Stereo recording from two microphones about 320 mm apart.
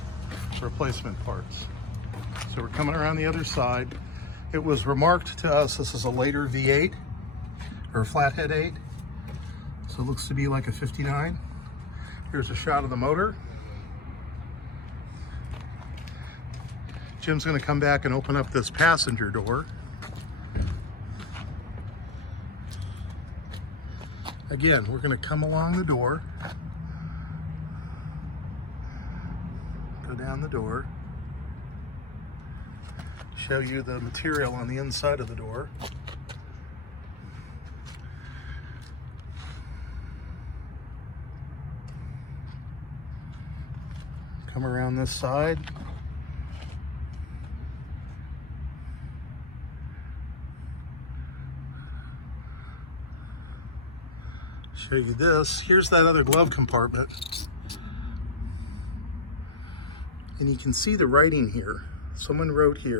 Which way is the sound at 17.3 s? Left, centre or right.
Centre.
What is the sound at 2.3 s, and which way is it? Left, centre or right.
Speech, centre.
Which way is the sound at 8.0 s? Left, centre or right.
Right.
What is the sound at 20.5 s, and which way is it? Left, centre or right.
Mechanisms, left.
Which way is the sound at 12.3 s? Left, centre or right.
Centre.